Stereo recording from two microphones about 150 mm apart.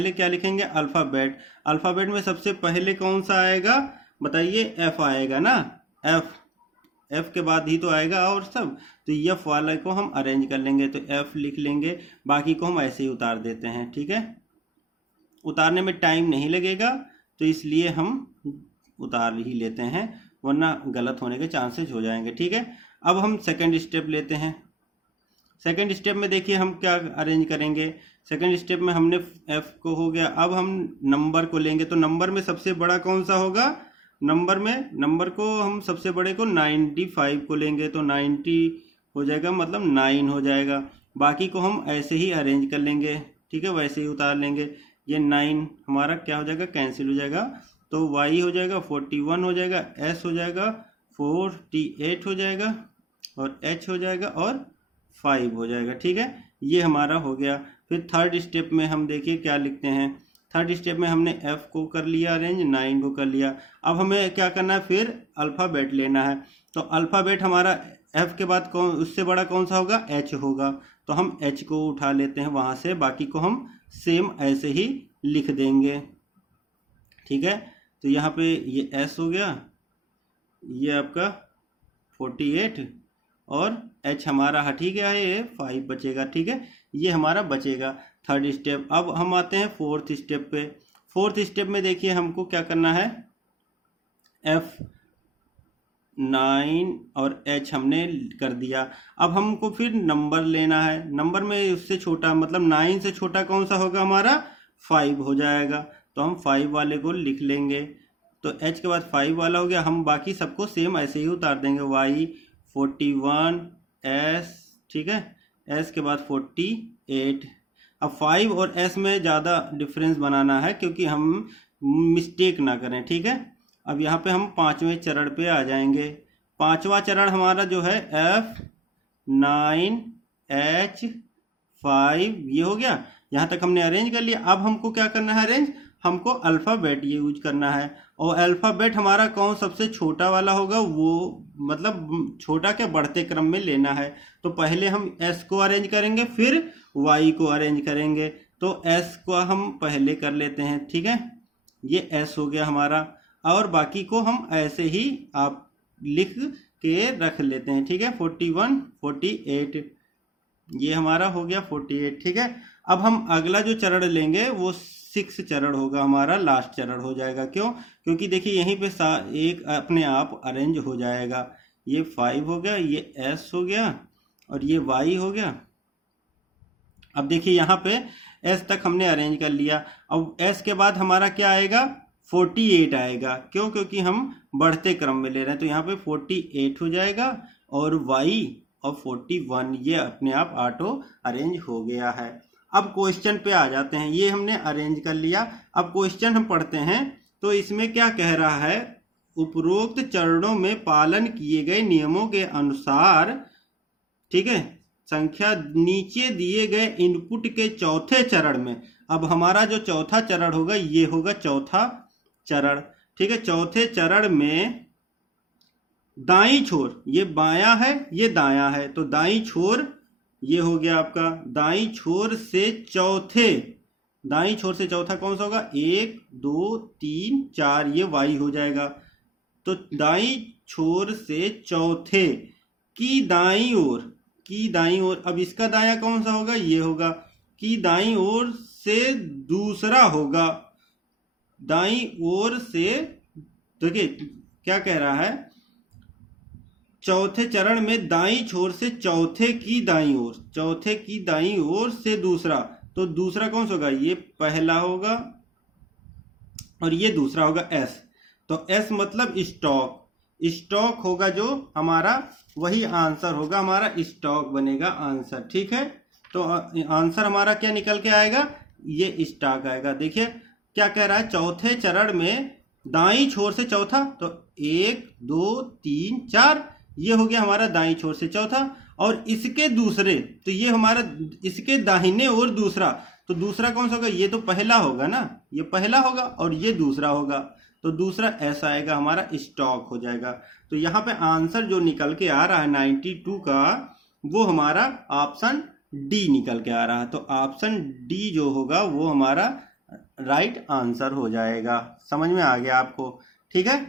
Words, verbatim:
पहले क्या लिखेंगे, अल्फ़ाबेट। अल्फ़ाबेट में सबसे पहले कौन सा आएगा बताइए, एफ आएगा ना, एफ एफ के बाद ही तो आएगा और सब, तो एफ वाले को हम अरेंज कर लेंगे, तो एफ लिख लेंगे, बाकी को हम ऐसे ही उतार देते हैं। ठीक है, उतारने में टाइम नहीं लगेगा तो इसलिए हम उतार ही लेते हैं, वरना गलत होने के चांसेस हो जाएंगे। ठीक है, अब हम सेकंड स्टेप लेते हैं। सेकंड स्टेप में देखिए हम क्या अरेंज करेंगे। सेकंड स्टेप में हमने एफ को हो गया, अब हम नंबर को लेंगे, तो नंबर में सबसे बड़ा कौन सा होगा, नंबर में नंबर को हम सबसे बड़े को नाइन्टी फाइव को लेंगे, तो नाइन्टी हो जाएगा, मतलब नाइन हो जाएगा। बाकी को हम ऐसे ही अरेंज कर लेंगे। ठीक है, वैसे ही उतार लेंगे। ये नाइन हमारा क्या हो जाएगा, कैंसिल हो जाएगा, तो वाई हो जाएगा फोर्टी वन हो जाएगा, एस हो जाएगा फोर्टी एट हो जाएगा, और एच हो जाएगा और फाइव हो जाएगा। ठीक है, ये हमारा हो गया। फिर थर्ड स्टेप में हम देखिए क्या लिखते हैं। थर्ड स्टेप में हमने एफ को कर लिया अरेंज, नाइन को कर लिया। अब हमें क्या करना है, फिर अल्फ़ाबेट लेना है। तो अल्फ़ाबेट हमारा एफ के बाद कौन, उससे बड़ा कौन सा होगा, एच होगा, तो हम एच को उठा लेते हैं वहाँ से, बाकी को हम सेम ऐसे ही लिख देंगे। ठीक है, तो यहाँ पे ये एस हो गया, ये आपका फोर्टी एट, और एच हमारा हट ही गया है, ये फाइव बचेगा। ठीक है, ये हमारा बचेगा थर्ड स्टेप। अब हम आते हैं फोर्थ स्टेप पे। फोर्थ स्टेप में देखिए हमको क्या करना है, एफ नाइन और एच हमने कर दिया। अब हमको फिर नंबर लेना है। नंबर में उससे छोटा, मतलब नाइन से छोटा कौन सा होगा हमारा, फाइव हो जाएगा, तो हम फाइव वाले को लिख लेंगे। तो एच के बाद फाइव वाला हो गया, हम बाकी सबको सेम ऐसे ही उतार देंगे, वाई फोर्टी वन, एस, ठीक है, एस के बाद फोर्टी एट। अब फाइव और एस में ज़्यादा डिफरेंस बनाना है क्योंकि हम मिस्टेक ना करें। ठीक है, अब यहाँ पे हम पांचवें चरण पे आ जाएंगे। पांचवा चरण हमारा जो है एफ नाइन एच फाइव, ये हो गया, यहाँ तक हमने अरेंज कर लिया। अब हमको क्या करना है अरेंज, हमको अल्फ़ाबेट यूज करना है, और अल्फ़ाबेट हमारा कौन सबसे छोटा वाला होगा, वो मतलब छोटा के बढ़ते क्रम में लेना है। तो पहले हम एस को अरेंज करेंगे, फिर वाई को अरेंज करेंगे। तो एस को हम पहले कर लेते हैं। ठीक है, ये एस हो गया हमारा, और बाकी को हम ऐसे ही आप लिख के रख लेते हैं। ठीक है, फोर्टी वन फोर्टी एट, ये हमारा हो गया अड़तालीस। ठीक है, अब हम अगला जो चरण लेंगे वो सिक्स चरण होगा, हमारा लास्ट चरण हो जाएगा। क्यों? क्योंकि देखिए यहीं पे एक अपने आप अरेंज हो जाएगा। ये फाइव हो गया, ये एस हो गया और ये वाई हो गया। अब देखिए यहाँ पे एस तक हमने अरेंज कर लिया। अब एस के बाद हमारा क्या आएगा? अड़तालीस आएगा। क्यों? क्योंकि हम बढ़ते क्रम में ले रहे हैं, तो यहाँ पे अड़तालीस हो जाएगा और वाई और इकतालीस ये अपने आप ऑटो अरेंज हो गया है। अब क्वेश्चन पे आ जाते हैं। ये हमने अरेंज कर लिया। अब क्वेश्चन हम पढ़ते हैं, तो इसमें क्या कह रहा है? उपरोक्त चरणों में पालन किए गए नियमों के अनुसार, ठीक है, संख्या नीचे दिए गए इनपुट के चौथे चरण में। अब हमारा जो चौथा चरण होगा ये होगा चौथा चरण। ठीक है, चौथे चरण में दाईं छोर, ये बायां है ये दायां है, तो दाईं छोर ये हो गया आपका, दाईं छोर से चौथे, दाईं छोर से चौथा कौन सा होगा? एक दो तीन चार, ये वाई हो जाएगा। तो दाईं छोर से चौथे की दाईं ओर, की दाईं ओर, अब इसका दायां कौन सा होगा? ये होगा। की दाईं ओर से दूसरा होगा, दाईं ओर से, देखिए क्या कह रहा है? चौथे चरण में दाईं छोर से चौथे की दाईं ओर, चौथे की दाईं ओर से दूसरा, तो दूसरा कौन सा होगा? ये पहला होगा और ये दूसरा होगा एस। तो एस मतलब स्टॉक, स्टॉक होगा जो हमारा, वही आंसर होगा हमारा, स्टॉक बनेगा आंसर। ठीक है, तो आंसर हमारा क्या निकल के आएगा? ये स्टॉक आएगा। देखिए क्या कह रहा है? चौथे चरण में दाईं छोर से चौथा, तो एक दो तीन चार, ये हो गया हमारा दाईं छोर से चौथा, और इसके दूसरे, तो ये हमारा इसके दाहिने ओर दूसरा, तो दूसरा कौन सा होगा? ये तो पहला होगा ना, ये पहला होगा और ये दूसरा होगा, तो दूसरा ऐसा आएगा हमारा, स्टॉक हो जाएगा। तो यहाँ पे आंसर जो निकल के आ रहा है बानवे का, वो हमारा ऑप्शन डी निकल के आ रहा है। तो ऑप्शन डी जो होगा वो हमारा राइट आंसर हो जाएगा। समझ में आ गया आपको? ठीक है।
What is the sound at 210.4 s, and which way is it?
Speech, 45° right (ahead or behind).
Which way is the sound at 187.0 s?
40° right (ahead or behind).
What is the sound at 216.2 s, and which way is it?
Speech, 45° right (ahead or behind).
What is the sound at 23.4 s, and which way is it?
Speech, 45° right (ahead or behind).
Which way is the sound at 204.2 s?
45° right (ahead or behind).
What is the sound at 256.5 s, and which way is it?
Clicking, 45° right (ahead or behind).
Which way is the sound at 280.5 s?
40° right (ahead or behind).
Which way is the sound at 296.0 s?
40° right (ahead or behind).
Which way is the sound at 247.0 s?
45° right (ahead or behind).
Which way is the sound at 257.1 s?
45° right (ahead or behind).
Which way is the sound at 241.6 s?
45° right (ahead or behind).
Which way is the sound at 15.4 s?
45° right (ahead or behind).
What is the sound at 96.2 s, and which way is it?
Speech, 45° right (ahead or behind).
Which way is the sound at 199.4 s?
45° right (ahead or behind).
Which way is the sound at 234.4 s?
45° right (ahead or behind).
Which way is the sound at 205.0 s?
45° right (ahead or behind).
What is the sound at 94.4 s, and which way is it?
Speech, 45° right (ahead or behind).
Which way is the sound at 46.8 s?
45° right (ahead or behind).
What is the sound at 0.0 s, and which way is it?
Speech, 45° right (ahead or behind).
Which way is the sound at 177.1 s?
45° right (ahead or behind).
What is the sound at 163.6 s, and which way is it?
Speech, 45° right (ahead or behind).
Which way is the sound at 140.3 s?
40° right (ahead or behind).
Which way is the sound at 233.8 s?
45° right (ahead or behind).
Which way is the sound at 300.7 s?
20° right (ahead or behind).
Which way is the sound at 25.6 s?
45° right (ahead or behind).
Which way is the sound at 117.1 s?
40° right (ahead or behind).